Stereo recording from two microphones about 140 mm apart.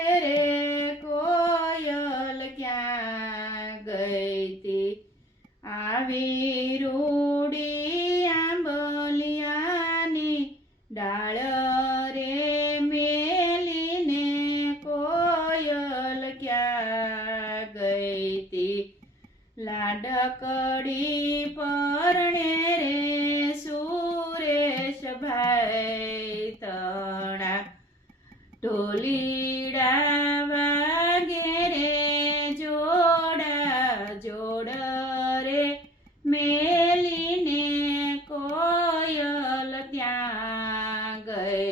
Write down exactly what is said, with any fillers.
રે કોયલ ક્યાં ગઈ તે આવી રૂડી આંબલિયાની ડાળ રે મેલીને કોયલ ક્યાં ગઈ તે લાડકડી પરણે રે સુરેશ ભાઈ તણા ઢોલીડા વાગે રે જોડા જોડ રે મેલીને કોયલ ત્યાં ગઈ.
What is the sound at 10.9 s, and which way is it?
Female singing, 20° left (ahead or behind).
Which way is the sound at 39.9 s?
20° left (ahead or behind).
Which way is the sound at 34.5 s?
20° left (ahead or behind).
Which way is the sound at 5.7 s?
20° left (ahead or behind).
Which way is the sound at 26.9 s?
20° left (ahead or behind).